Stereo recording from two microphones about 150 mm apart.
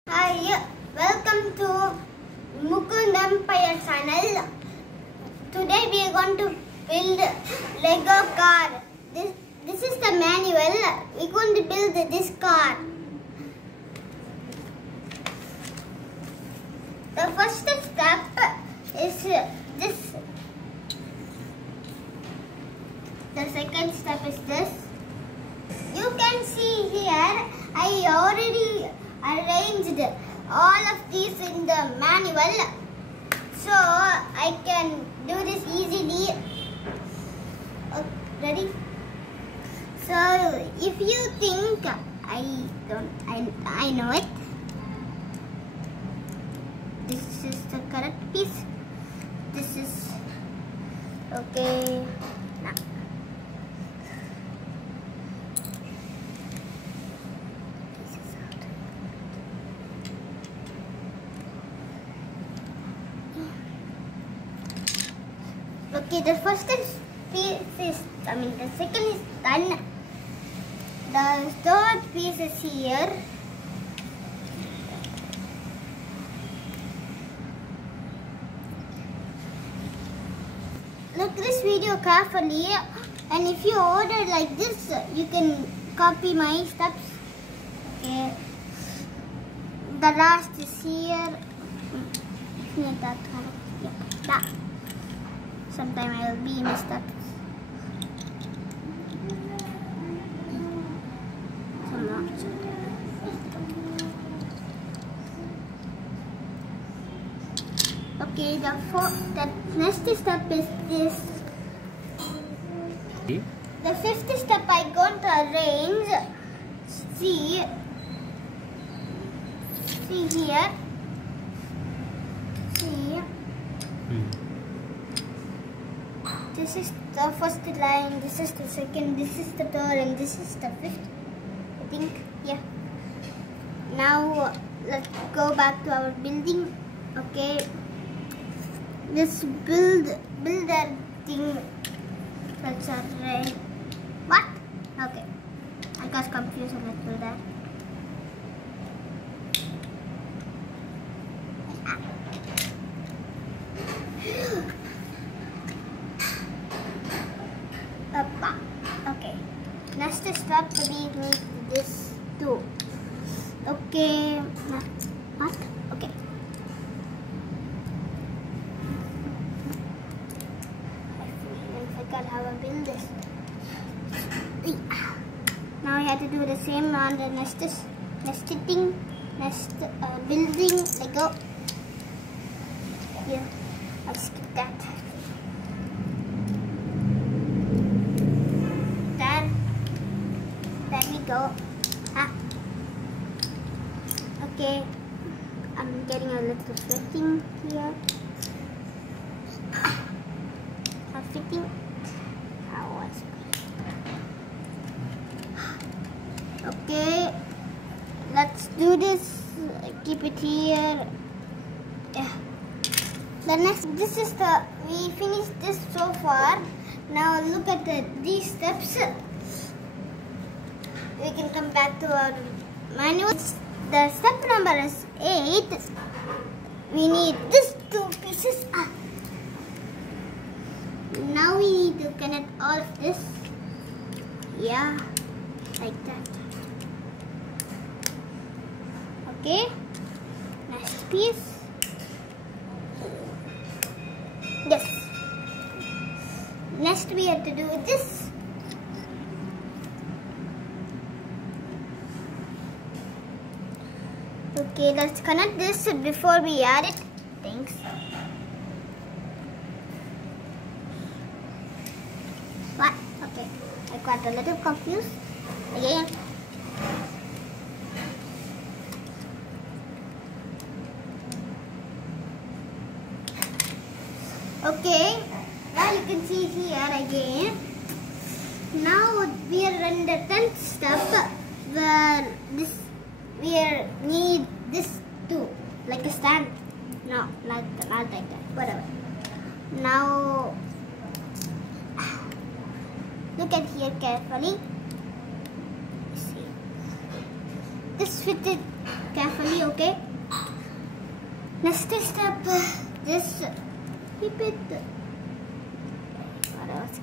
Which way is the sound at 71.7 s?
Centre (ahead or behind).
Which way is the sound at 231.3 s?
55° right (ahead or behind).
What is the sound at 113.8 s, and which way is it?
A child's voice, 35° right (ahead or behind).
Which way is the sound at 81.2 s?
20° right (ahead or behind).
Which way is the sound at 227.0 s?
25° right (ahead or behind).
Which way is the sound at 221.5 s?
40° right (ahead or behind).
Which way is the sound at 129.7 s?
45° right (ahead or behind).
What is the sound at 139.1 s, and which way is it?
Child singing, 35° right (ahead or behind).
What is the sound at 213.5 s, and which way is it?
A child's voice, 25° right (ahead or behind).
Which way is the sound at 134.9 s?
30° right (ahead or behind).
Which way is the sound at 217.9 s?
60° right (ahead or behind).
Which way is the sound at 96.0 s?
25° right (ahead or behind).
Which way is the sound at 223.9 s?
15° right (ahead or behind).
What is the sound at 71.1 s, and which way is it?
Child singing, 20° right (ahead or behind).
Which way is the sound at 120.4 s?
10° right (ahead or behind).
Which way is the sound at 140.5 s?
5° right (ahead or behind).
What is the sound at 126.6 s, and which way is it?
A woman's voice, 25° right (ahead or behind).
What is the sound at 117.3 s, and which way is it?
A child's voice, 40° right (ahead or behind).